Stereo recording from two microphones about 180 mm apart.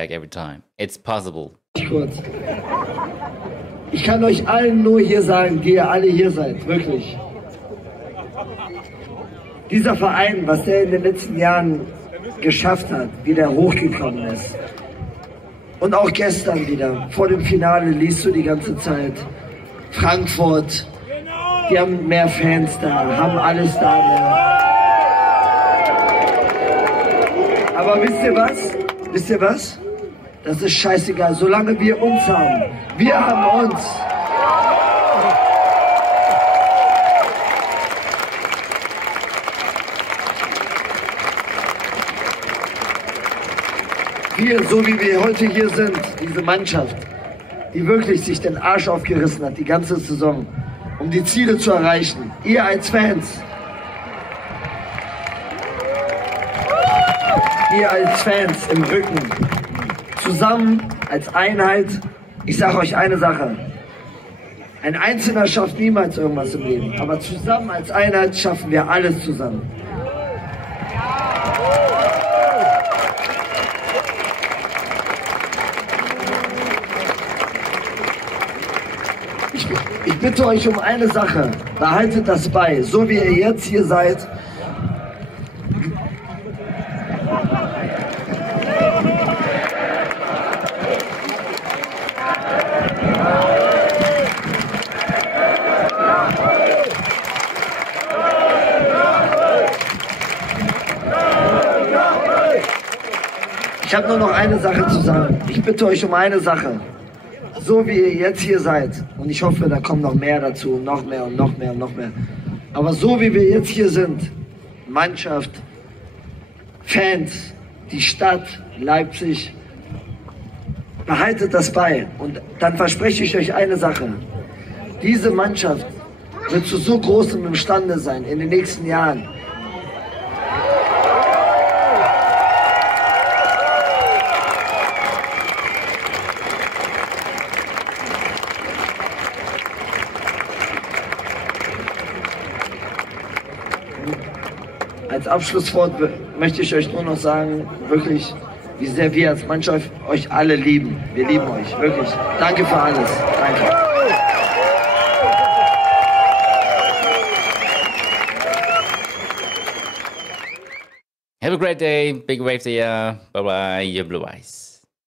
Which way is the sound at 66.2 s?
30° right (ahead or behind).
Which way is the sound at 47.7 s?
5° right (ahead or behind).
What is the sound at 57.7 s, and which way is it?
Speech, 5° left (ahead or behind).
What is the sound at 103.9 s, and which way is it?
A man's voice, centre (ahead or behind).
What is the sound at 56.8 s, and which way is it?
Run, 5° right (ahead or behind).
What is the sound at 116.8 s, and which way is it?
A man's voice, 5° right (ahead or behind).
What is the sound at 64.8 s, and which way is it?
A man's voice, 5° right (ahead or behind).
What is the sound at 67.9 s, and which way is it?
A man's voice, 5° right (ahead or behind).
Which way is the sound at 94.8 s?
45° left (ahead or behind).